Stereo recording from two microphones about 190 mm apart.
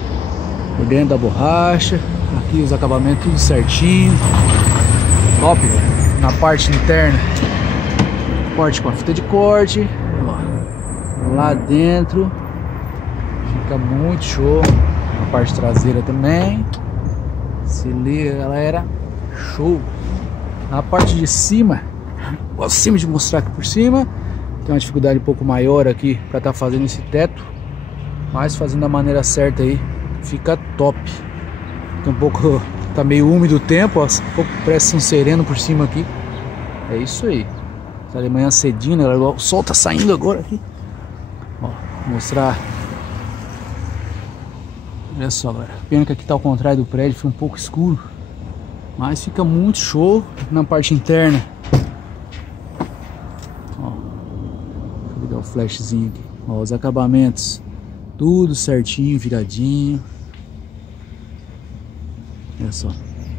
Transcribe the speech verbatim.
por dentro da borracha. Aqui os acabamentos tudo certinho. Top, velho. Na parte interna, corte com a fita de corte. Ó, lá dentro fica muito show. Na parte traseira também. Se liga, galera, show. Na parte de cima, gosto sempre de mostrar aqui por cima. Tem uma dificuldade um pouco maior aqui para estar tá fazendo esse teto, mas fazendo da maneira certa aí fica top. Tá um pouco, tá meio úmido o tempo, ó, um pouco parece um sereno por cima aqui. É isso aí. Tá de manhã cedinho, né? O sol tá saindo agora aqui. Ó, vou mostrar. Olha só, galera. Pena que aqui tá ao contrário do prédio, fica um pouco escuro, mas fica muito show. Na parte interna, ó, deixa eu ligar o flashzinho aqui. Ó, os acabamentos tudo certinho, viradinho. Olha só.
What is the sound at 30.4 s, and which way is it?
Speech, 20° left (ahead or behind).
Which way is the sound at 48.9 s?
20° left (ahead or behind).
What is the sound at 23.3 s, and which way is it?
Speech, 15° left (ahead or behind).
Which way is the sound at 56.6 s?
Centre (ahead or behind).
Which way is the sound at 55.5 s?
20° left (ahead or behind).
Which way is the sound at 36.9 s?
15° left (ahead or behind).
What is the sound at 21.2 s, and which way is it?
A man's voice, 5° left (ahead or behind).